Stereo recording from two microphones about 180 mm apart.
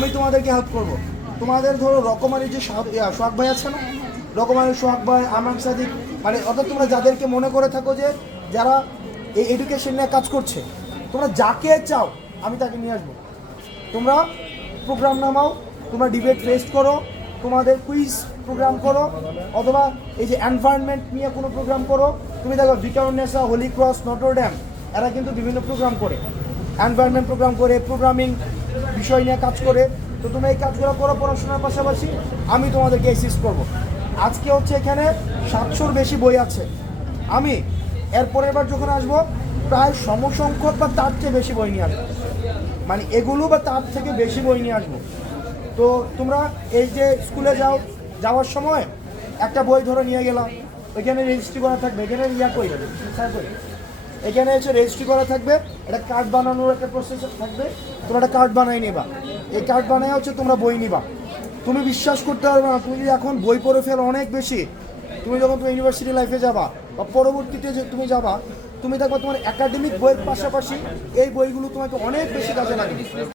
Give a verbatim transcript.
আমি তোমাদেরকে হেল্প করবো। তোমাদের ধরো রকমারি যে সোহাগ ভাই আছে না, রকমারি সোহাগ ভাই, আমরান সাদিক, মানে অর্থাৎ তোমরা যাদেরকে মনে করে থাকো যে যারা এই এডুকেশন নিয়ে কাজ করছে, তোমরা যাকে চাও আমি তাকে নিয়ে আসবো। তোমরা প্রোগ্রাম নামাও, তোমরা ডিবেট ফেস্ট করো, তোমাদের কুইজ প্রোগ্রাম করো, অথবা এই যে এনভায়রনমেন্ট নিয়ে কোনো প্রোগ্রাম করো। তুমি দেখো Viqarunnisa, Holi cross, Notre Dame, এরা কিন্তু বিভিন্ন প্রোগ্রাম করে, এনভায়রনমেন্ট প্রোগ্রাম করে, প্রোগ্রামিং বিষয় নিয়ে কাজ করে। তো তুমি এই কাজগুলো করো পড়াশোনার পাশাপাশি, আমি তোমাদেরকে অ্যাসিস্ট করবো। আজকে হচ্ছে এখানে সাতশোর বেশি বই আছে। আমি এরপরে এবার যখন আসবো প্রায় সমসংখ্যক বা তার চেয়ে বেশি বই নিয়ে আসবো, মানে এগুলো বা তার থেকে বেশি বই নিয়ে আসবো। তো তোমরা এই যে স্কুলে যাও, যাওয়ার সময় একটা বই ধরে নিয়ে গেলাম, ওইখানে রেজিস্ট্রি করা থাকবে, এখানে ইয়া করি এখানে এসে রেজিস্ট্রি করা থাকবে, একটা কার্ড বানানোর একটা প্রসেস থাকবে। তোমরা একটা কার্ড বানাই নিবা, এই কার্ড বানায় হচ্ছে তোমরা বই নিবা। তুমি বিশ্বাস করতে পারবে না, তুমি এখন বই পড়ে ফেলো অনেক বেশি, তুমি যখন তুমি ইউনিভার্সিটি লাইফে যাবা বা পরবর্তীতে যে তুমি যাবা, তুমি দেখবা তোমার একাডেমিক বইয়ের পাশাপাশি এই বইগুলো তোমাকে অনেক বেশি কাজে লাগবে।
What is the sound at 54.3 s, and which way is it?
A man's voice, 30° left (ahead or behind).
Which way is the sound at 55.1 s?
30° left (ahead or behind).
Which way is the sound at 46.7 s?
15° left (ahead or behind).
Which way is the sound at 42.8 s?
15° left (ahead or behind).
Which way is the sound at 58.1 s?
20° left (ahead or behind).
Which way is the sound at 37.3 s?
15° left (ahead or behind).